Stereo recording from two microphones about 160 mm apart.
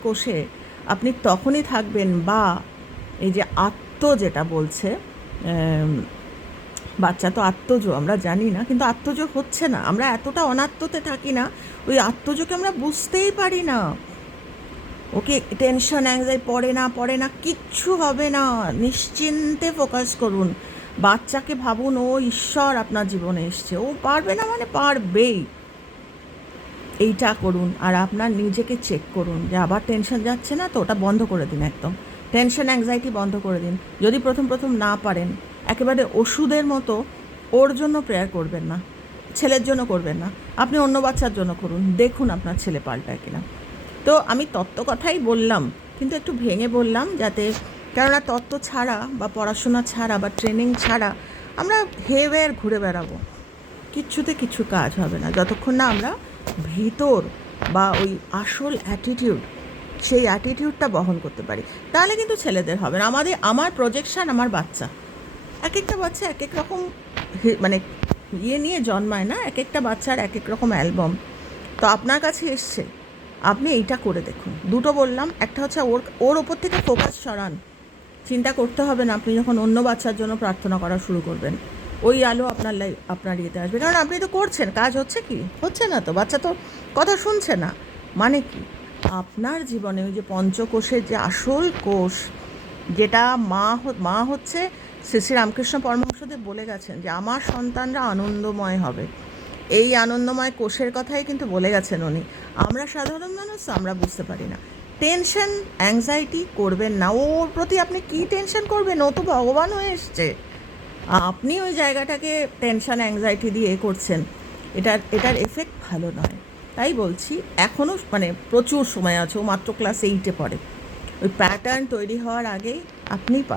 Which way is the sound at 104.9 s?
15° left (ahead or behind).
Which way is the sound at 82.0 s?
10° left (ahead or behind).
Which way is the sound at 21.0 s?
10° left (ahead or behind).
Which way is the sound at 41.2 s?
15° left (ahead or behind).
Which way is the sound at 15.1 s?
10° left (ahead or behind).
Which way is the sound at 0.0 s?
15° left (ahead or behind).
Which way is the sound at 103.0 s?
15° left (ahead or behind).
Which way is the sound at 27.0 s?
15° left (ahead or behind).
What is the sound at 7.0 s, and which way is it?
Speech, 15° left (ahead or behind).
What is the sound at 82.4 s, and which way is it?
Speech, 15° left (ahead or behind).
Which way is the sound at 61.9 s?
20° left (ahead or behind).